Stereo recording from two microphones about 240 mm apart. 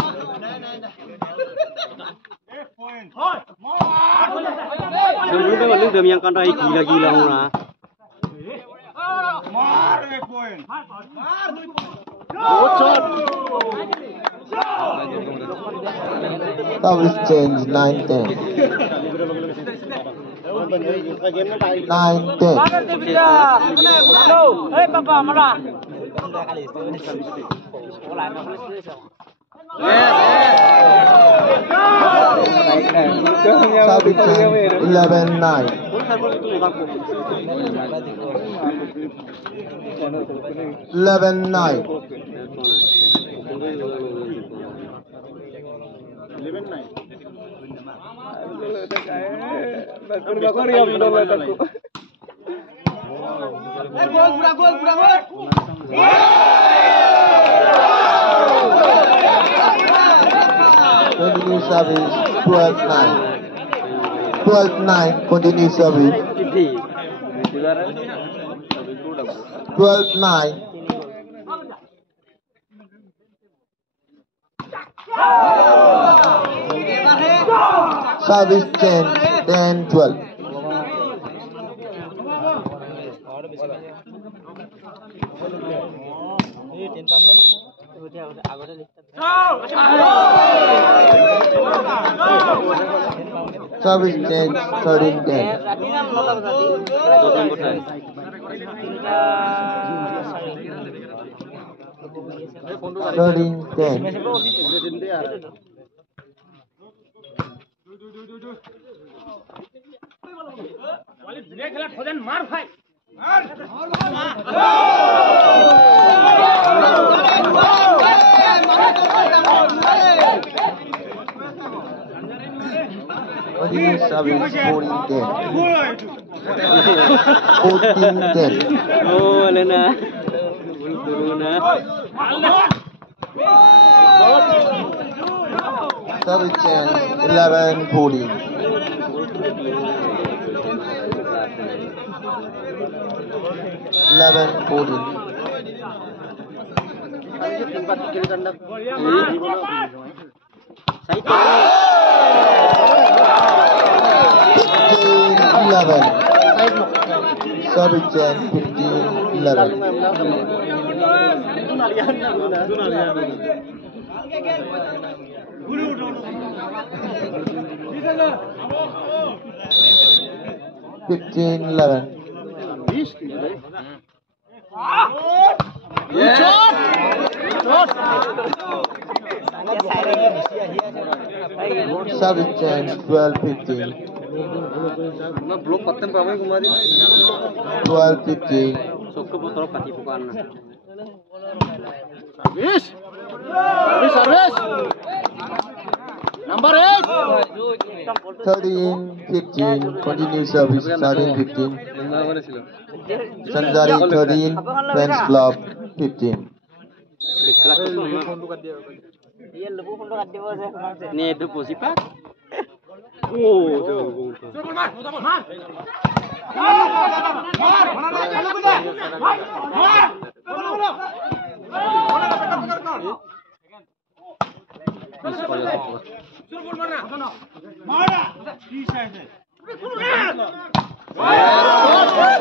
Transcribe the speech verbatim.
Dulu kan orang demi yang kan rai gila-gila orang. Mar एक point. Mar shot. Time is change nine ten. nine ten. Hey papa mana? eleven nine. eleven nine. eleven nine. Eh gol pura gol pura gol. Continue service twelve nine. twelve nine continue service. twelve nine. Service change ten twelve. Service change thirteen ten. thirteen ten. Continue service fourteen ten. fourteen ten. Oh, Elena. Service change eleven fourteen. eleven fourteen. eleven. Service change fifteen eleven. fifteen eleven. Service change twelve fifteen. twelve fifteen. Service. Service service. Number eight. thirteen fifteen. Continue service thirteen fifteen. Sanjari thirteen. Friends Club fifteen. Nih itu posisi pak. Oh, tuh.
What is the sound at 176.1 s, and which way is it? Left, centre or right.
Speech, left.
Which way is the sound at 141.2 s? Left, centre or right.
Left.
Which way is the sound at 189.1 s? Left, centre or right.
Left.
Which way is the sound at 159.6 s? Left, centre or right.
Left.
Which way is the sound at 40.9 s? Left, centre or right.
Centre.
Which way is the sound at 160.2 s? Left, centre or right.
Left.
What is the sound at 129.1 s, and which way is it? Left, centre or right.
Mantra, left.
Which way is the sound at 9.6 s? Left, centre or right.
Right.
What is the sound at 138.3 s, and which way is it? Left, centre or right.
Chatter, left.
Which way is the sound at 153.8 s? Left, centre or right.
Left.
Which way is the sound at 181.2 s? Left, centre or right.
Left.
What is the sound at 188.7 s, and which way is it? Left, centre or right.
A man's voice, left.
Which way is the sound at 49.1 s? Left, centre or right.
Left.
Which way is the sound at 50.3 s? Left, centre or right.
Left.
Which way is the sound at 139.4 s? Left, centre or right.
Left.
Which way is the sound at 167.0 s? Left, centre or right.
Left.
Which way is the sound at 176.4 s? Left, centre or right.
Left.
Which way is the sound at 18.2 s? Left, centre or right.
Left.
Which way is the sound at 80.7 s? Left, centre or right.
Left.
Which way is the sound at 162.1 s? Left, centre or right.
Left.